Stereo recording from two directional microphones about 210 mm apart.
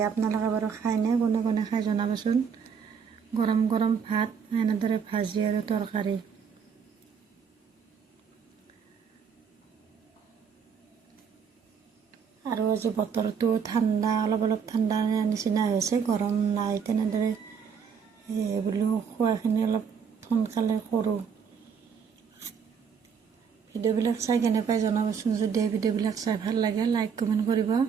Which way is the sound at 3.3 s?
20° right (ahead or behind).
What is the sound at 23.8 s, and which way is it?
A woman's voice, 15° right (ahead or behind).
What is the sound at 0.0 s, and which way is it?
Speech, 15° right (ahead or behind).